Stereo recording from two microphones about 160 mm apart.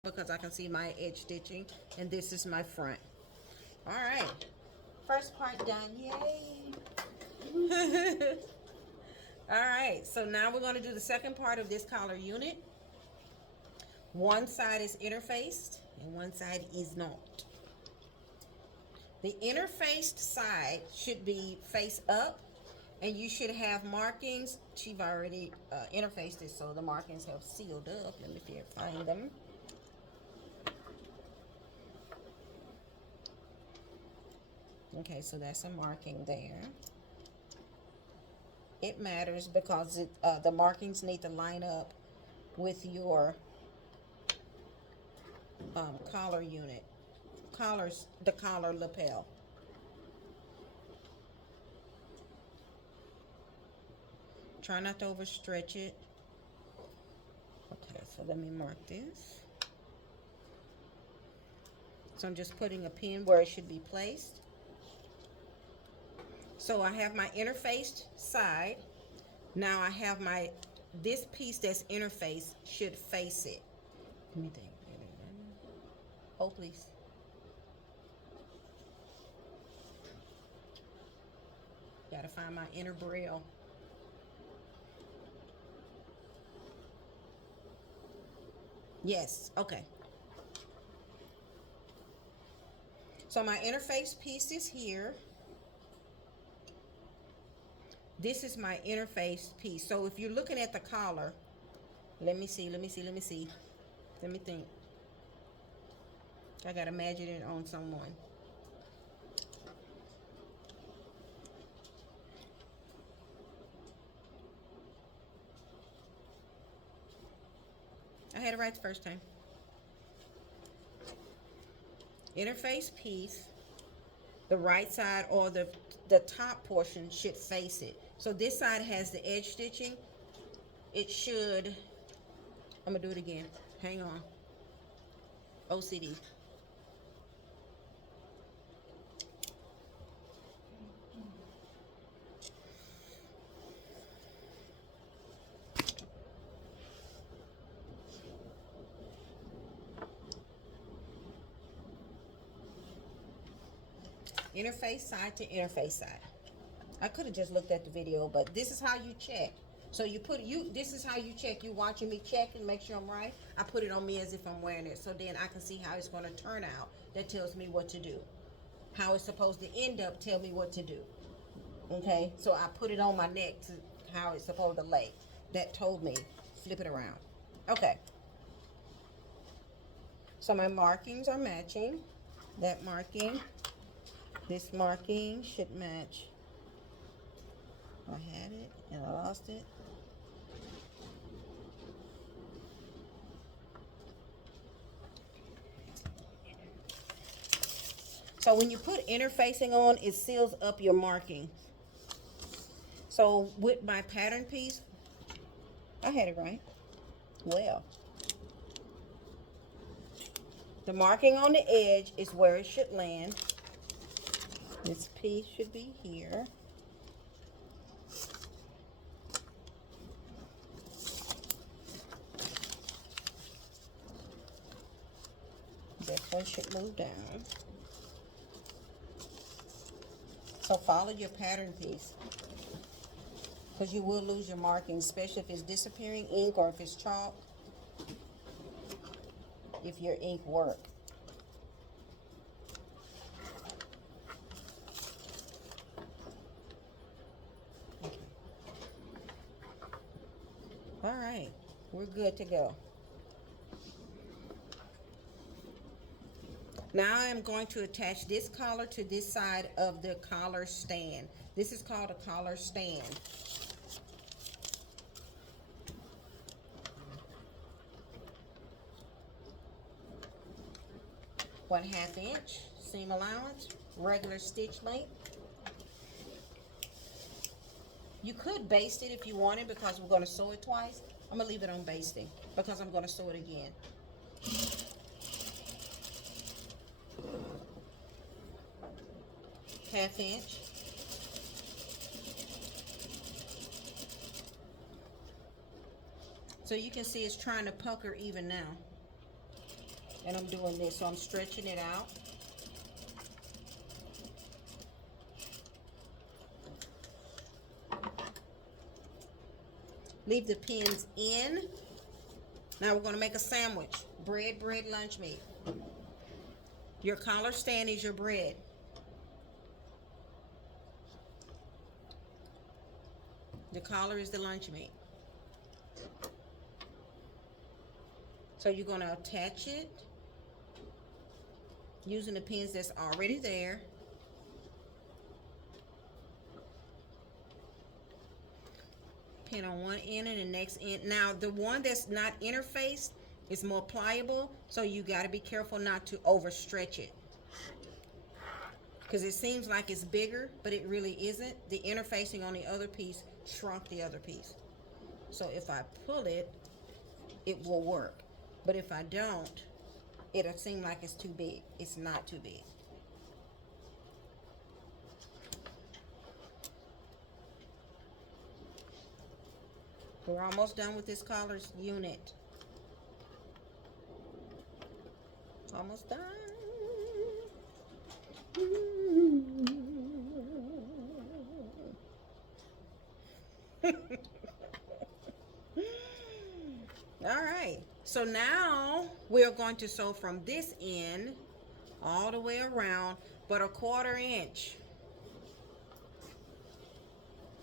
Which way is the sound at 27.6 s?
90° right.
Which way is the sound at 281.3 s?
90° right.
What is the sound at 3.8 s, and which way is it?
A woman's voice, 90° right.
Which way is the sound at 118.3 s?
90° right.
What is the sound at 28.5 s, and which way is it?
A woman's voice, 65° right (ahead or behind).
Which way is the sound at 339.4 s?
90° right.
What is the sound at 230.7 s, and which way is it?
Speech, 55° right (ahead or behind).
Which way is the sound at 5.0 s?
75° right (ahead or behind).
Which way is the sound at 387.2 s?
90° right.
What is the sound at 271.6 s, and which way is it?
A woman's voice, 80° right.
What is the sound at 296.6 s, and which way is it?
A woman's voice, 80° right.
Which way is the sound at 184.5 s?
60° right (ahead or behind).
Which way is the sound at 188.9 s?
55° right (ahead or behind).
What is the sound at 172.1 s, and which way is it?
A woman's voice, 75° right (ahead or behind).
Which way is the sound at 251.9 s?
60° right (ahead or behind).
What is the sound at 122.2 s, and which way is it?
Speech, 90° right.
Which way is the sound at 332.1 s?
90° right.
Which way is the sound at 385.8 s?
70° right (ahead or behind).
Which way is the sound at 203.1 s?
60° right (ahead or behind).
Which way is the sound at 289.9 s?
90° right.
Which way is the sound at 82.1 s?
80° right.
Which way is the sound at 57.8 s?
70° right (ahead or behind).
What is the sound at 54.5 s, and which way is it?
A woman's voice, 70° right (ahead or behind).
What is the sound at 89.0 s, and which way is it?
A woman's voice, 75° right (ahead or behind).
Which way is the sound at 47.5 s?
65° right (ahead or behind).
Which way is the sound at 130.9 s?
75° right (ahead or behind).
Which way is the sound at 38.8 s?
65° right (ahead or behind).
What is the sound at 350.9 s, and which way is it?
A woman's voice, 90° right.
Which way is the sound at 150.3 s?
35° right (ahead or behind).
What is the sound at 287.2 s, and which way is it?
Vehicle, 15° right (ahead or behind).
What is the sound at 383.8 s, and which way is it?
Chuckle, 90° right.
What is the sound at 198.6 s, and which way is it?
Speech, 60° right (ahead or behind).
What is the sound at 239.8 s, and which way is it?
Speech, 55° right (ahead or behind).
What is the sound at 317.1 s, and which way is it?
Speech, 90° right.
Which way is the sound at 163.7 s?
90° right.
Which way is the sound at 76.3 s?
80° right.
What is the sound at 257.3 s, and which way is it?
Speech, 75° right (ahead or behind).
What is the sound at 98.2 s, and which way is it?
A woman's voice, 70° right (ahead or behind).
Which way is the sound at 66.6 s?
80° right.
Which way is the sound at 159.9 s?
75° right (ahead or behind).